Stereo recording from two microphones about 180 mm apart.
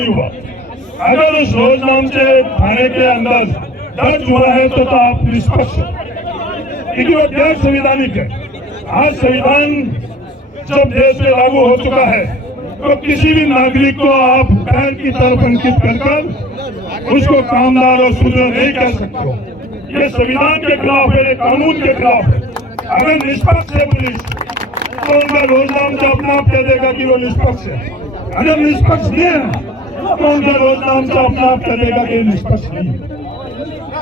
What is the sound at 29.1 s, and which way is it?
A man's voice, 10° left (ahead or behind).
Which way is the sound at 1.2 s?
55° left (ahead or behind).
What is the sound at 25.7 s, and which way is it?
A man's voice, 45° left (ahead or behind).